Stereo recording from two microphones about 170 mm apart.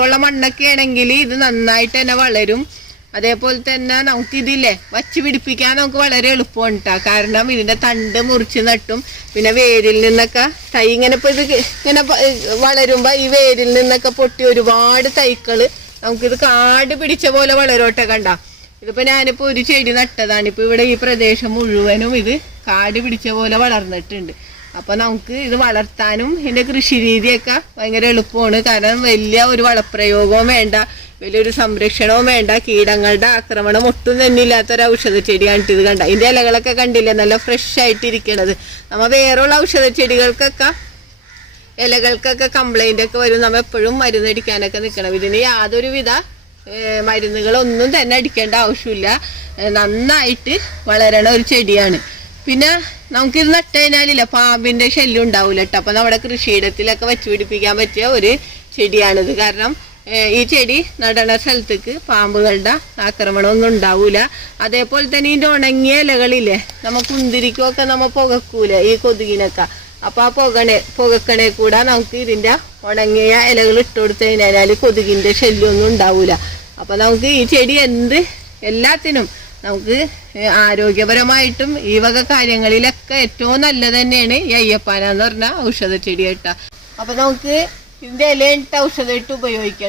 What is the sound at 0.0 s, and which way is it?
A man's voice, 55° right (ahead or behind).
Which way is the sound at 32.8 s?
40° right (ahead or behind).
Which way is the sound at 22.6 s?
60° right (ahead or behind).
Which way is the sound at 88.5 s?
25° right (ahead or behind).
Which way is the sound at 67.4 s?
55° right (ahead or behind).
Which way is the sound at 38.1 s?
45° right (ahead or behind).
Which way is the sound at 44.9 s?
55° right (ahead or behind).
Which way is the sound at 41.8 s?
45° right (ahead or behind).